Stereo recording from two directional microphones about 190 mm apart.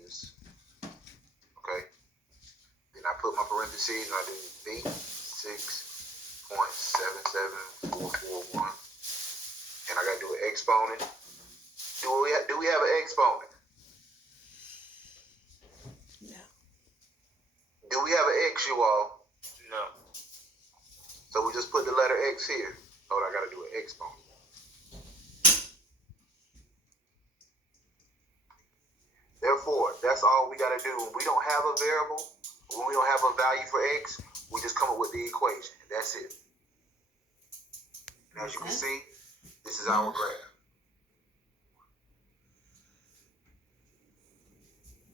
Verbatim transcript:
is, okay? Then I put my parentheses and I do eight six point seven seven four four one. And I got to do an exponent. Do we have, do we have an exponent? No. Do we have an X, you all? No. So we just put the letter X here. Hold on, I got to do an exponent. Therefore, that's all we got to do. When we don't have a variable, when we don't have a value for X, we just come up with the equation. That's it. And as you can see, this is our graph.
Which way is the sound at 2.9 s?
Centre (ahead or behind).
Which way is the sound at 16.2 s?
20° left (ahead or behind).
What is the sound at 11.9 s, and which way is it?
Speech, centre (ahead or behind).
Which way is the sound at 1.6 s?
Centre (ahead or behind).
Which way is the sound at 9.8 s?
Centre (ahead or behind).